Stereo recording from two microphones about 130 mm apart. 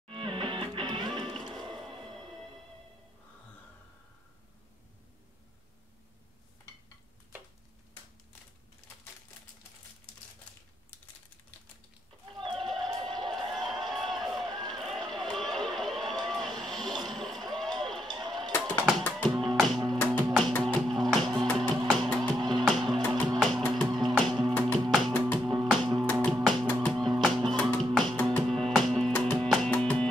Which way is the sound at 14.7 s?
Centre (ahead or behind).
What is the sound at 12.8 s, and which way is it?
Crowd, 5° left (ahead or behind).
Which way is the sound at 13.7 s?
Centre (ahead or behind).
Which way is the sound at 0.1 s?
40° right (ahead or behind).